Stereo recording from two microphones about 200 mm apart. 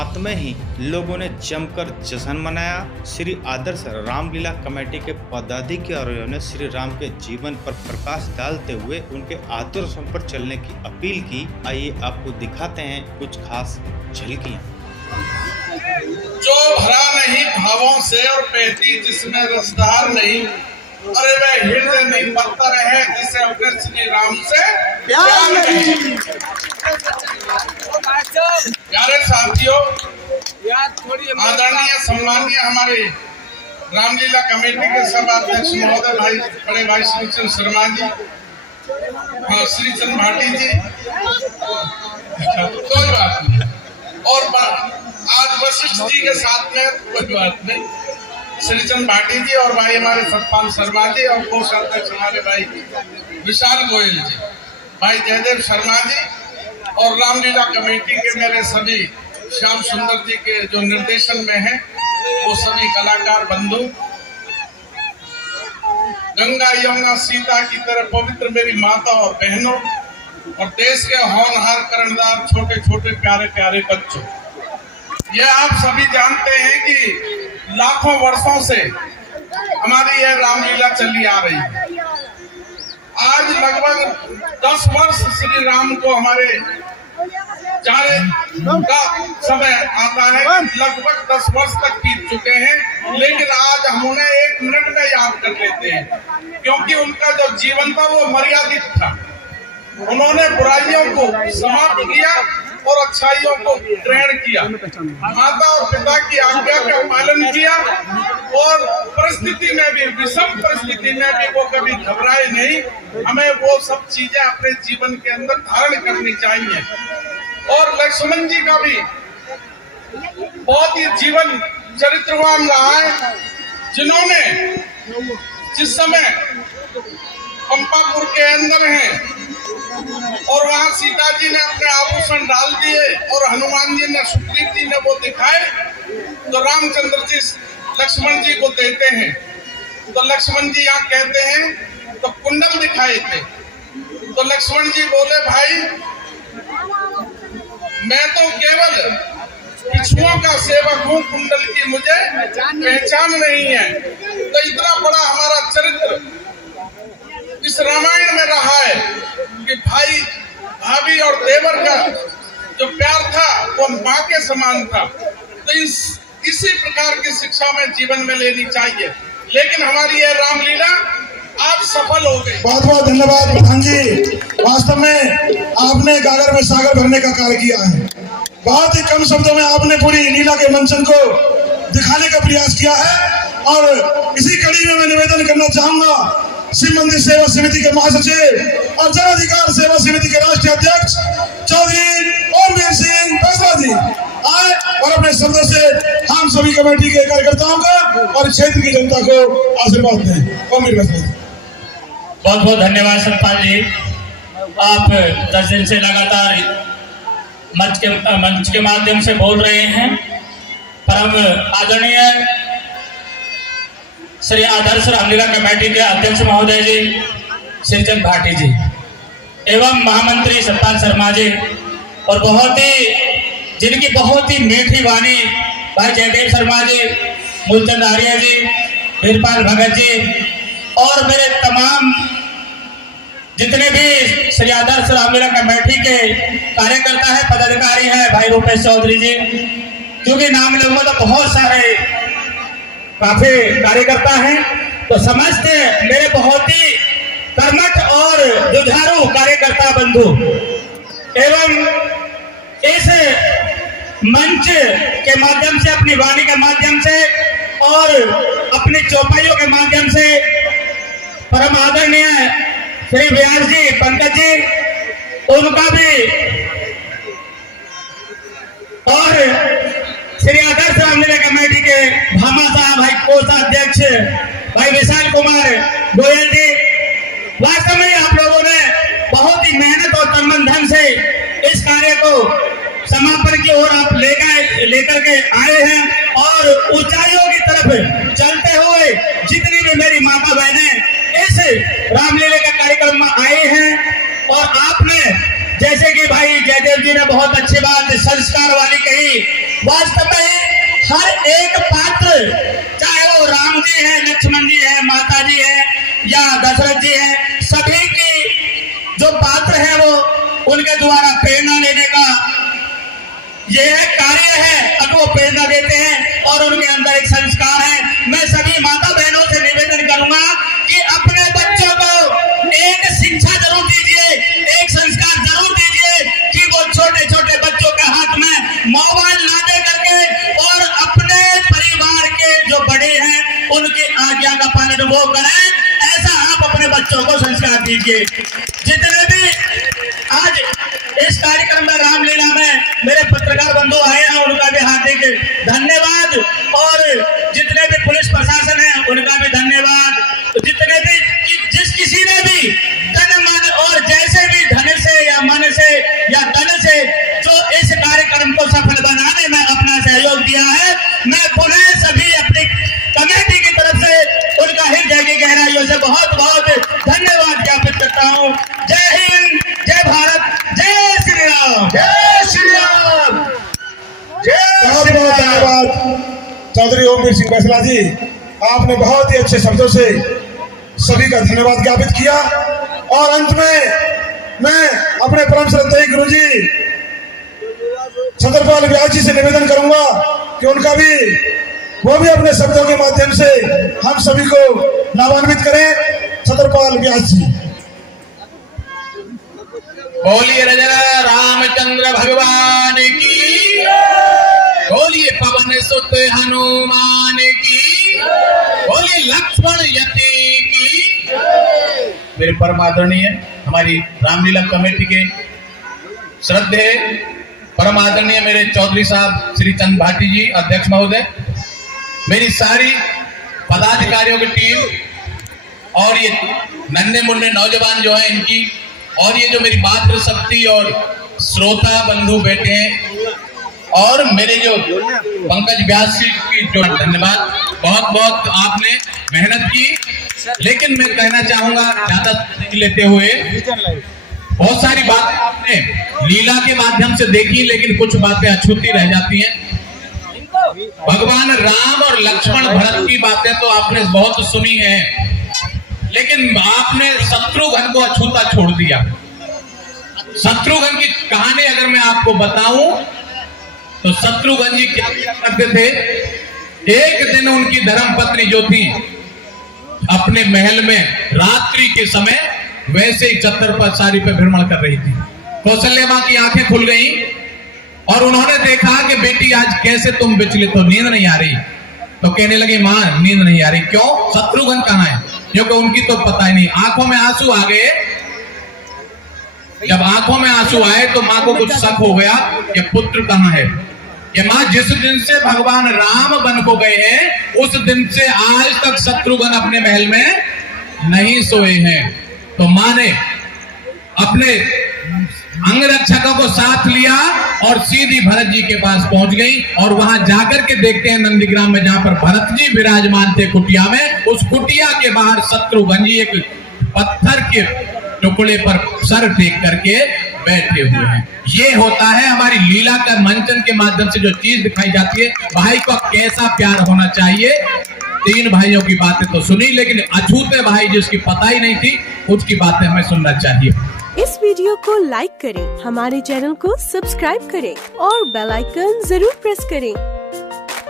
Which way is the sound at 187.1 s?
50° right (ahead or behind).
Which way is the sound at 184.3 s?
55° right (ahead or behind).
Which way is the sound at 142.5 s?
50° right (ahead or behind).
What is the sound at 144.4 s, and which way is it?
A man's voice, 50° right (ahead or behind).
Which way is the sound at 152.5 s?
55° right (ahead or behind).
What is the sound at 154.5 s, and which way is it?
A man's voice, 55° right (ahead or behind).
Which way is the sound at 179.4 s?
50° right (ahead or behind).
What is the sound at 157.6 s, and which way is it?
A man's voice, 55° right (ahead or behind).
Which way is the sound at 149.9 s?
55° right (ahead or behind).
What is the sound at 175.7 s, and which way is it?
Speech, 50° right (ahead or behind).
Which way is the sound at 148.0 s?
50° right (ahead or behind).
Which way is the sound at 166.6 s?
50° right (ahead or behind).